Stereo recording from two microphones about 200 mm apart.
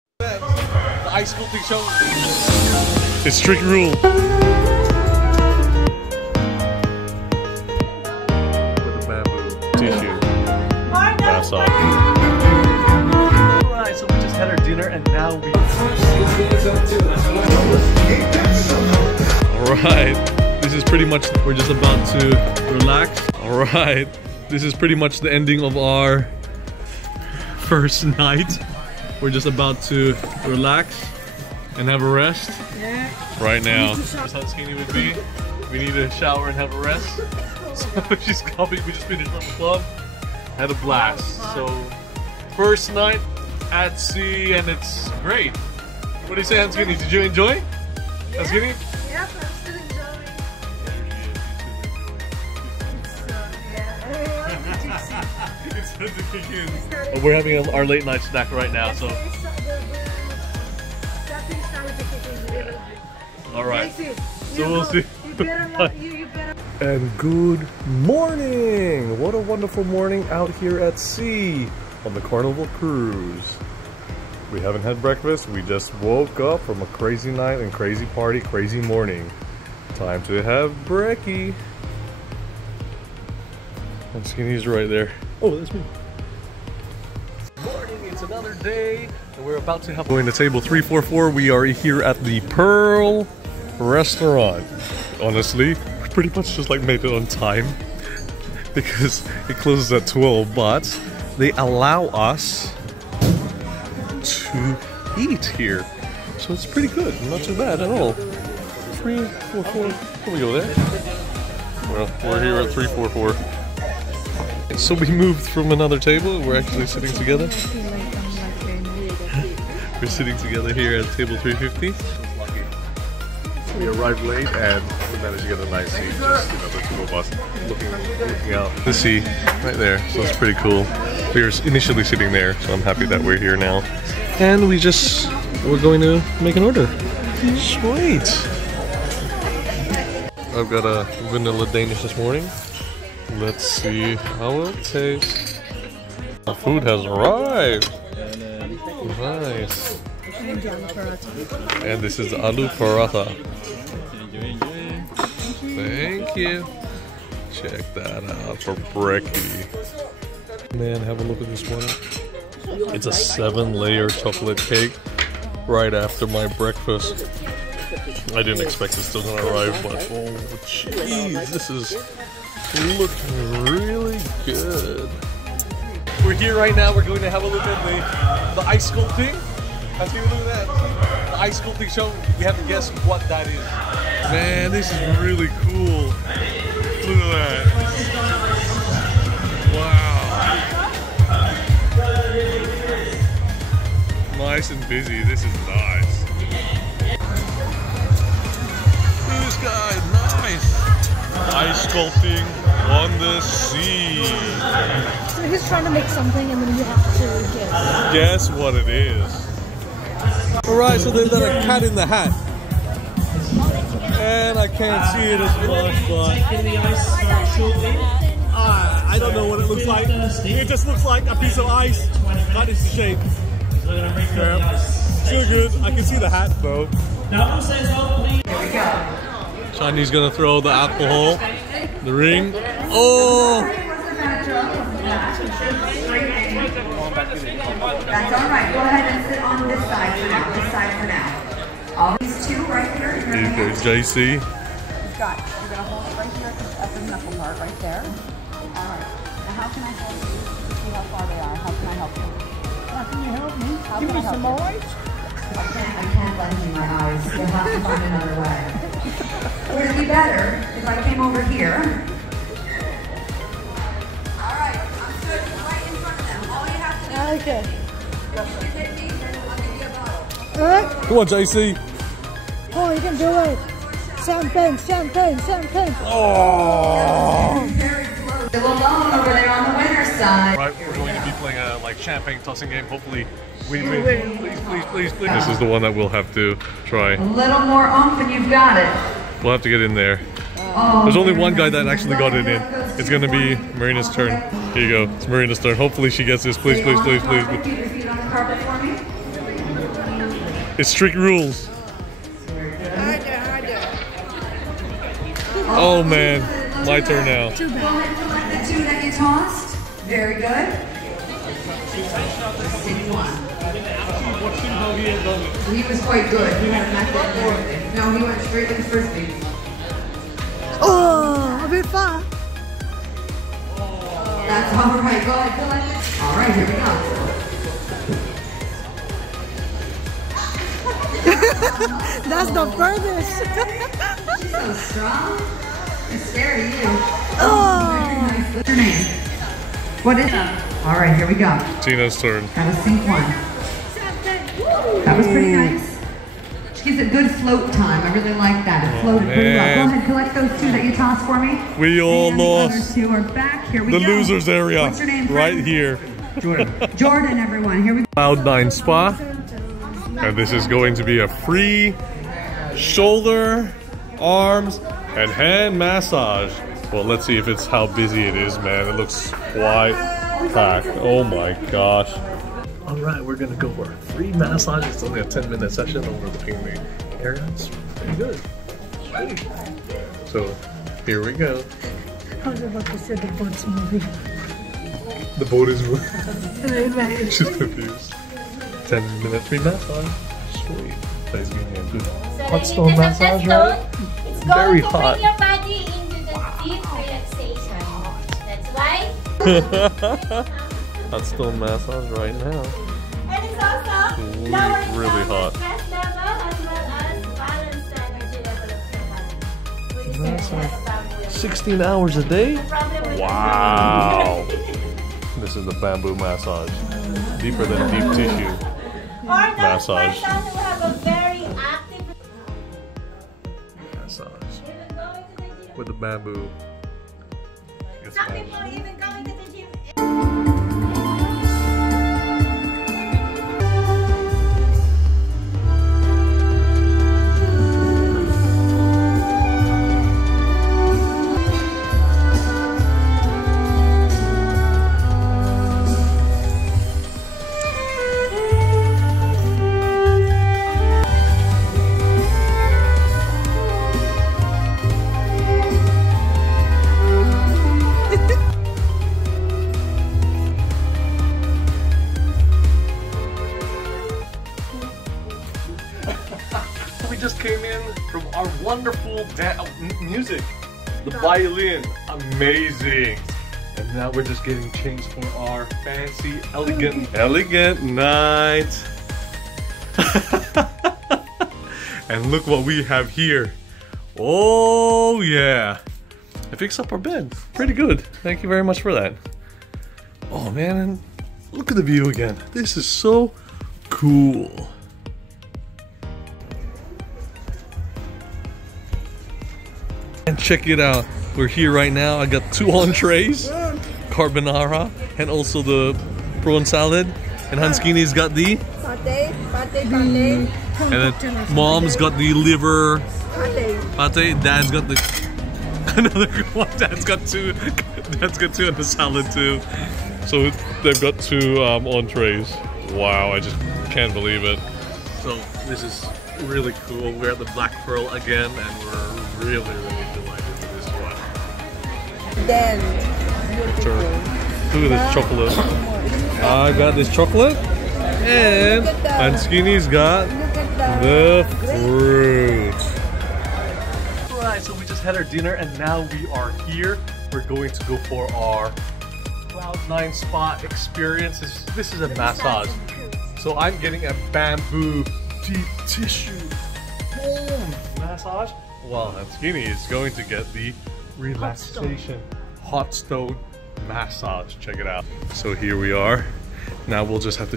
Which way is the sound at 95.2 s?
5° right (ahead or behind).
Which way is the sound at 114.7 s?
20° left (ahead or behind).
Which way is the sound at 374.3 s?
5° right (ahead or behind).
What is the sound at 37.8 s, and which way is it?
Speech, 15° right (ahead or behind).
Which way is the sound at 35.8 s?
15° right (ahead or behind).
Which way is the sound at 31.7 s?
30° right (ahead or behind).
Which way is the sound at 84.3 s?
5° left (ahead or behind).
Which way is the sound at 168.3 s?
10° right (ahead or behind).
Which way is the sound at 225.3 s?
30° left (ahead or behind).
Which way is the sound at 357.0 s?
50° left (ahead or behind).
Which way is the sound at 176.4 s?
15° right (ahead or behind).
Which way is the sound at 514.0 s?
Centre (ahead or behind).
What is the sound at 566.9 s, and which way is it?
Speech, 5° right (ahead or behind).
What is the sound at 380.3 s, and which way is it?
Speech, 10° right (ahead or behind).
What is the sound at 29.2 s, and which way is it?
A man's voice, 35° right (ahead or behind).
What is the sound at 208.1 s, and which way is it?
Speech, centre (ahead or behind).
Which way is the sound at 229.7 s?
30° right (ahead or behind).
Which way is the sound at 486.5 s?
5° left (ahead or behind).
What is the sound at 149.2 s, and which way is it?
Speech, 5° left (ahead or behind).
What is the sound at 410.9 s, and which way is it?
Speech, 5° right (ahead or behind).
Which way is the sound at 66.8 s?
10° left (ahead or behind).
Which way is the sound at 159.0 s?
5° right (ahead or behind).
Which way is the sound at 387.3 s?
15° right (ahead or behind).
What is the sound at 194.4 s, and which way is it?
Speech, centre (ahead or behind).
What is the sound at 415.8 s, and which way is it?
Speech, 5° right (ahead or behind).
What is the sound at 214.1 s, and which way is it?
Speech, 15° left (ahead or behind).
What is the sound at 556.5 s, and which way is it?
Music, centre (ahead or behind).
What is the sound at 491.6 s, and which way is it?
Speech, 5° right (ahead or behind).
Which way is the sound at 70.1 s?
10° left (ahead or behind).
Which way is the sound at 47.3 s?
15° right (ahead or behind).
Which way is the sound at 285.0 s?
Centre (ahead or behind).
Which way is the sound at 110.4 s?
5° left (ahead or behind).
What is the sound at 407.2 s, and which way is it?
Music, centre (ahead or behind).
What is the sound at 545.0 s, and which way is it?
Speech, 5° right (ahead or behind).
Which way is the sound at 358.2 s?
15° left (ahead or behind).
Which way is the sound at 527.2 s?
Centre (ahead or behind).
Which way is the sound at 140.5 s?
Centre (ahead or behind).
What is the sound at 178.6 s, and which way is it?
Speech, 15° right (ahead or behind).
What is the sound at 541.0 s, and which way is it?
Speech, 30° right (ahead or behind).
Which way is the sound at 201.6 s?
5° left (ahead or behind).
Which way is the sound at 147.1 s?
Centre (ahead or behind).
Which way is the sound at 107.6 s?
5° right (ahead or behind).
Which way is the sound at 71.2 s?
10° left (ahead or behind).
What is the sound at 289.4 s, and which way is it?
A man's voice, 5° right (ahead or behind).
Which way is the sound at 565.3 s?
10° left (ahead or behind).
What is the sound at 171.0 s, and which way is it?
Speech, 15° right (ahead or behind).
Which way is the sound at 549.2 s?
Centre (ahead or behind).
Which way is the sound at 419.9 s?
5° right (ahead or behind).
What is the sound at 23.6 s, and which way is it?
Speech, centre (ahead or behind).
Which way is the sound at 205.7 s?
15° left (ahead or behind).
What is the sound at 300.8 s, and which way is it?
Speech, 5° left (ahead or behind).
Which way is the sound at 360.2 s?
10° left (ahead or behind).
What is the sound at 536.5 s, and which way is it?
Speech, 25° right (ahead or behind).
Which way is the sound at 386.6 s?
5° left (ahead or behind).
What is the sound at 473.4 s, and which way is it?
Music, centre (ahead or behind).